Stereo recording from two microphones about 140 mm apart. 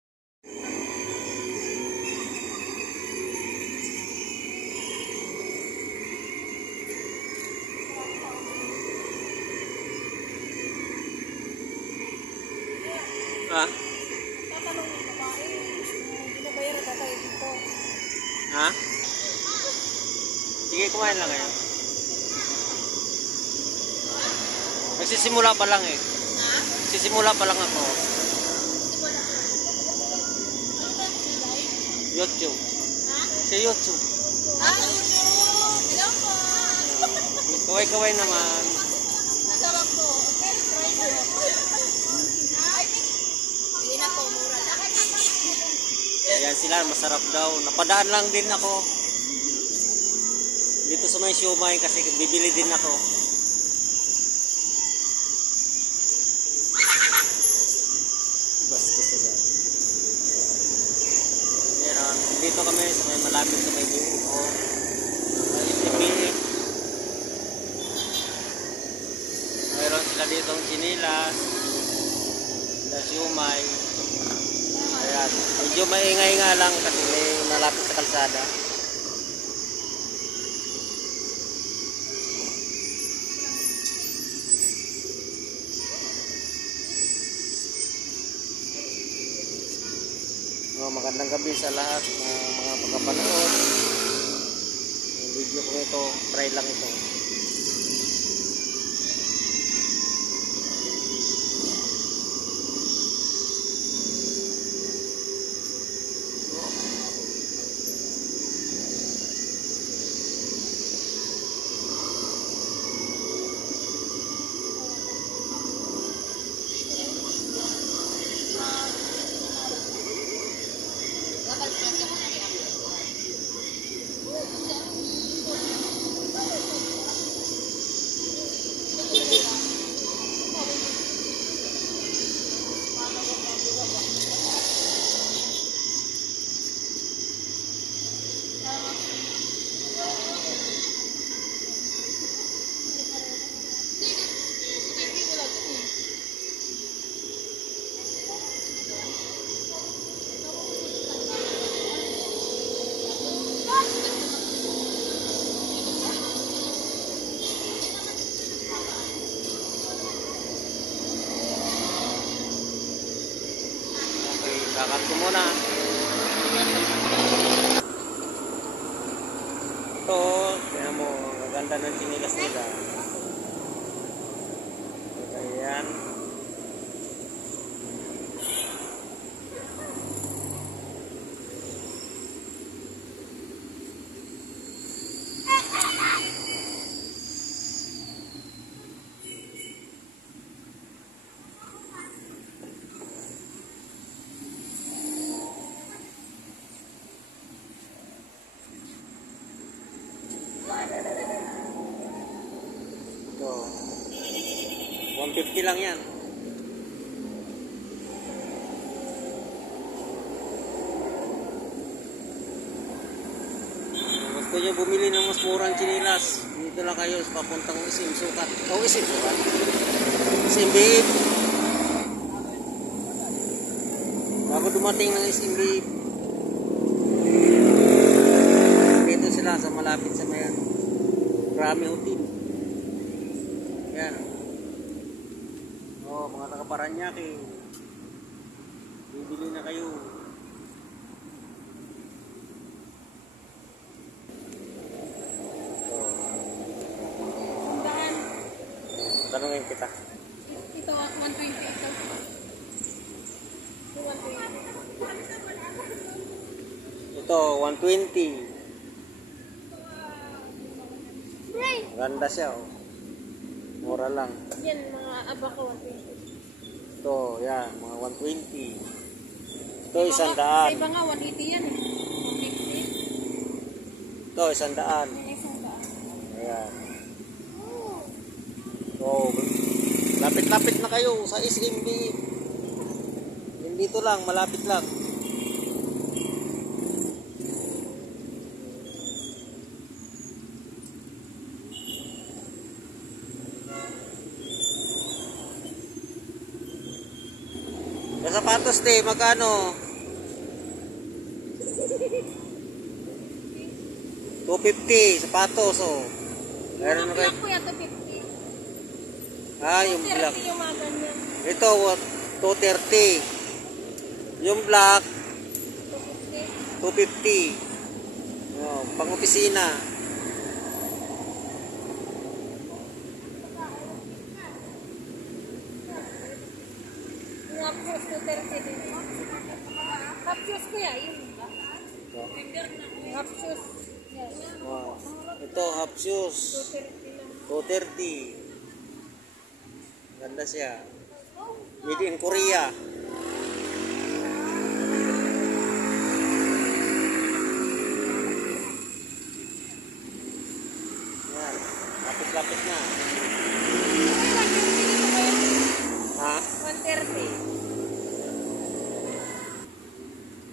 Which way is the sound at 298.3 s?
10° left (ahead or behind).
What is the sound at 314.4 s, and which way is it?
Speech, 20° left (ahead or behind).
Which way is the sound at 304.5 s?
15° left (ahead or behind).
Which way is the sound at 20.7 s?
5° right (ahead or behind).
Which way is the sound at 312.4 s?
10° left (ahead or behind).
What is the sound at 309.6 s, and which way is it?
Speech, 10° left (ahead or behind).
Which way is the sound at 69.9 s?
10° right (ahead or behind).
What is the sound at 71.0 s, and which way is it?
Speech, 15° right (ahead or behind).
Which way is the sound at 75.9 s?
10° right (ahead or behind).